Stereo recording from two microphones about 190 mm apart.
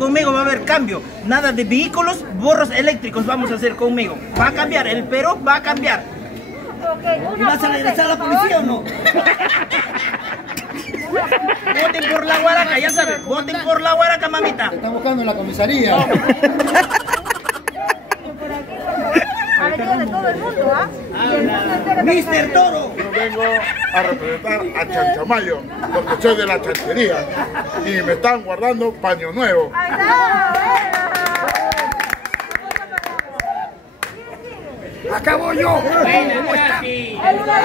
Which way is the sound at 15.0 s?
30° left (ahead or behind).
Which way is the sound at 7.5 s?
35° left (ahead or behind).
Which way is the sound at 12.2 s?
10° right (ahead or behind).